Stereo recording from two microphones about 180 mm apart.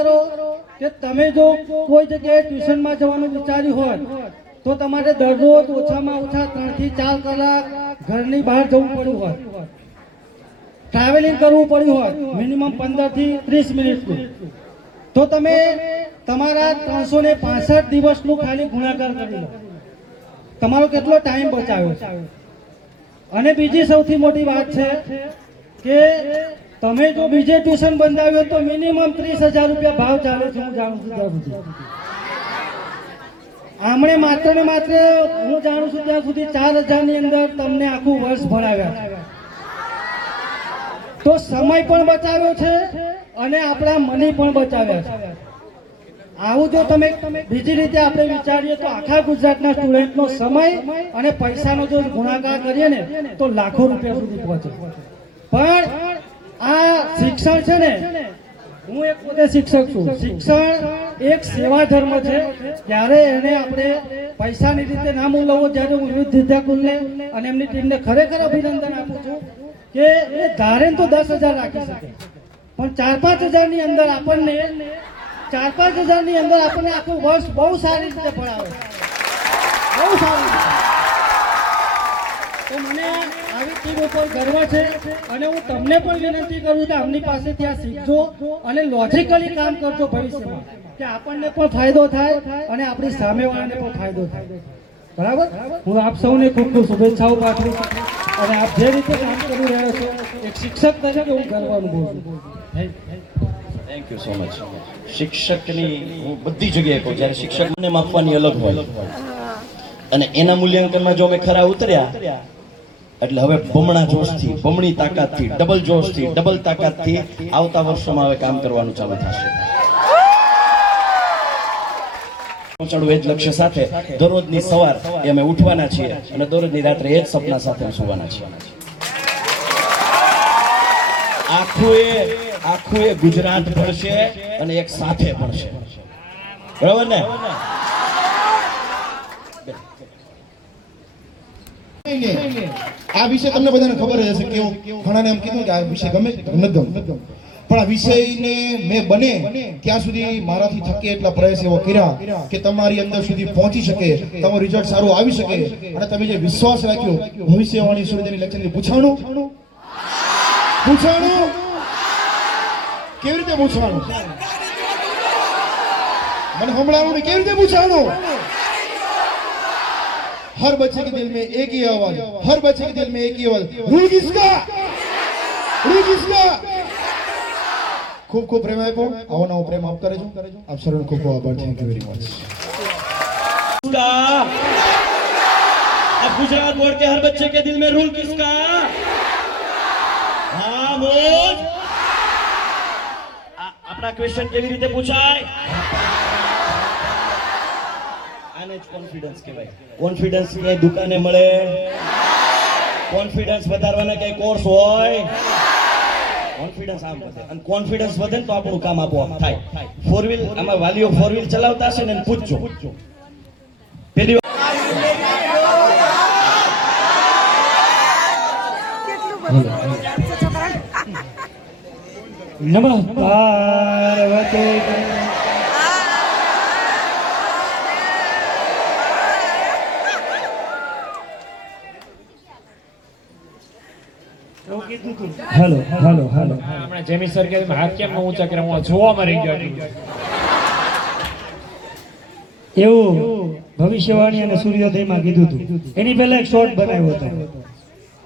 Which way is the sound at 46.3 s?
50° right (ahead or behind).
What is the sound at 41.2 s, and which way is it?
A man's voice, 50° right (ahead or behind).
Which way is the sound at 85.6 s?
60° right (ahead or behind).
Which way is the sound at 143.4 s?
30° right (ahead or behind).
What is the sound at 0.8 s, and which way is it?
A man's voice, 55° right (ahead or behind).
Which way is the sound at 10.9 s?
60° right (ahead or behind).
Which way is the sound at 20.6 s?
50° right (ahead or behind).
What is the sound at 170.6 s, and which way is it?
A man's voice, 40° right (ahead or behind).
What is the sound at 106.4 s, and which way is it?
A man's voice, 40° right (ahead or behind).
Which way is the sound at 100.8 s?
50° right (ahead or behind).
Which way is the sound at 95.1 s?
55° right (ahead or behind).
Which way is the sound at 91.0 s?
60° right (ahead or behind).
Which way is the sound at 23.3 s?
50° right (ahead or behind).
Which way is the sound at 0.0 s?
55° right (ahead or behind).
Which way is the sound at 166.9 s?
45° right (ahead or behind).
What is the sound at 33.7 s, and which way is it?
A man's voice, 50° right (ahead or behind).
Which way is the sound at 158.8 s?
50° right (ahead or behind).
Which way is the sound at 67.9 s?
50° right (ahead or behind).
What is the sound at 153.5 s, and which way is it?
A man's voice, 50° right (ahead or behind).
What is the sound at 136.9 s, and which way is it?
A man's voice, 30° right (ahead or behind).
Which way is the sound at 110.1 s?
40° right (ahead or behind).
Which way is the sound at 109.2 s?
5° right (ahead or behind).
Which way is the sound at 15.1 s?
50° right (ahead or behind).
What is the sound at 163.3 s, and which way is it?
Speech, 35° right (ahead or behind).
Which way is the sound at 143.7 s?
50° right (ahead or behind).